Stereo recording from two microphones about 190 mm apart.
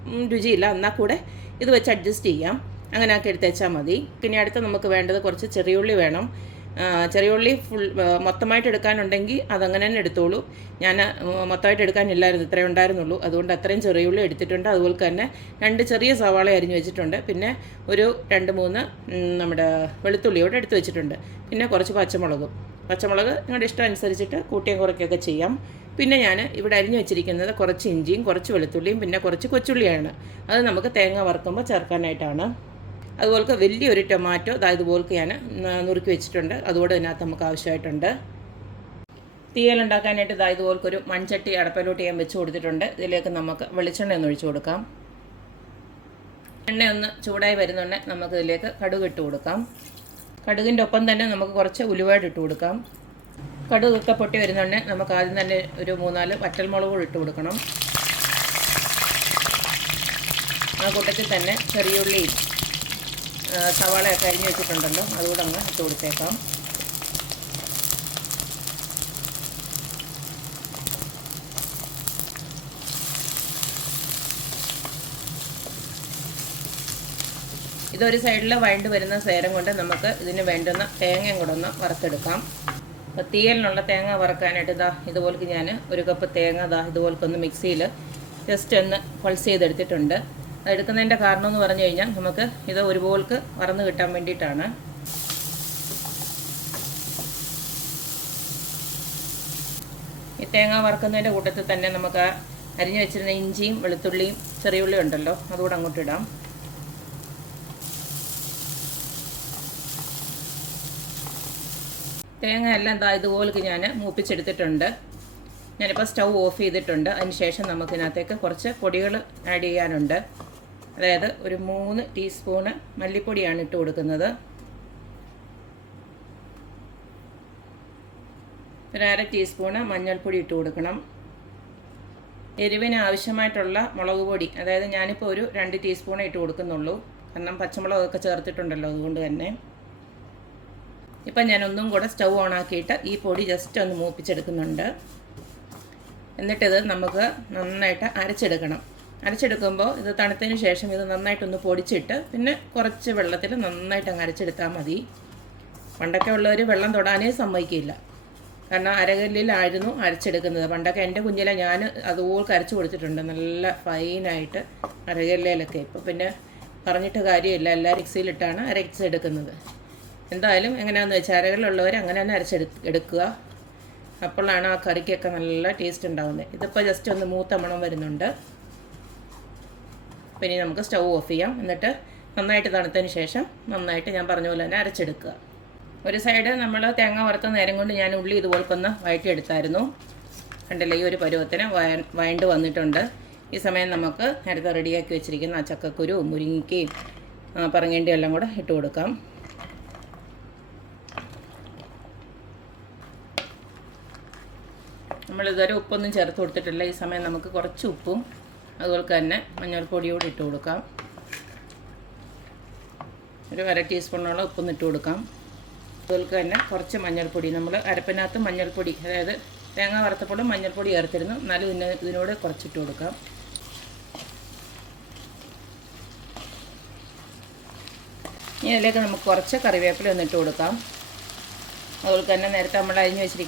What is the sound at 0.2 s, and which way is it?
Speech, 55° right (ahead or behind).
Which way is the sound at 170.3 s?
55° right (ahead or behind).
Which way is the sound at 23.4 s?
50° right (ahead or behind).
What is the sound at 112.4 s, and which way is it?
Speech, 50° right (ahead or behind).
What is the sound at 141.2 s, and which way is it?
Speech, 55° right (ahead or behind).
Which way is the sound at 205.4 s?
55° right (ahead or behind).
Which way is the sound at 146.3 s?
55° right (ahead or behind).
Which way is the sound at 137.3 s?
55° right (ahead or behind).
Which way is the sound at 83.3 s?
55° right (ahead or behind).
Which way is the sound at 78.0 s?
55° right (ahead or behind).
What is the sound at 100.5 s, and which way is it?
Speech, 65° right (ahead or behind).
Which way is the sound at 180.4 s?
55° right (ahead or behind).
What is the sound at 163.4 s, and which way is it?
A woman's voice, 55° right (ahead or behind).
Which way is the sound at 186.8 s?
60° right (ahead or behind).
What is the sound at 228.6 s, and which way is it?
Speech, 40° right (ahead or behind).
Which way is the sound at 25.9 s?
55° right (ahead or behind).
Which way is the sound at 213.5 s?
55° right (ahead or behind).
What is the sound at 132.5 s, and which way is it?
Speech, 60° right (ahead or behind).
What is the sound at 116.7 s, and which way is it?
Speech, 55° right (ahead or behind).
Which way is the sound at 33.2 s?
55° right (ahead or behind).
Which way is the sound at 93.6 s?
65° right (ahead or behind).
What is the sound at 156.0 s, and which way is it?
Speech, 55° right (ahead or behind).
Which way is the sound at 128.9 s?
60° right (ahead or behind).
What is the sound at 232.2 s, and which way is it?
Speech, 65° right (ahead or behind).